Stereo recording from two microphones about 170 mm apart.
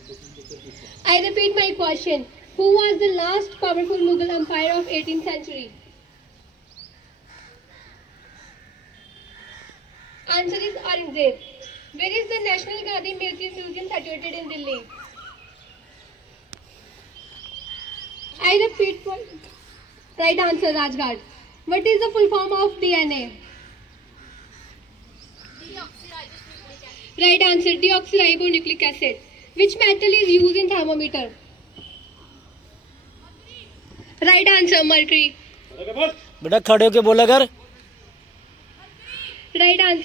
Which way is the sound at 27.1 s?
85° left.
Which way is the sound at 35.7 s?
30° left (ahead or behind).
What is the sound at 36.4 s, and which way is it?
A man's voice, 5° left (ahead or behind).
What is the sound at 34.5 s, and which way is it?
A woman's voice, 60° left (ahead or behind).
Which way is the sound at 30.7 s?
45° left (ahead or behind).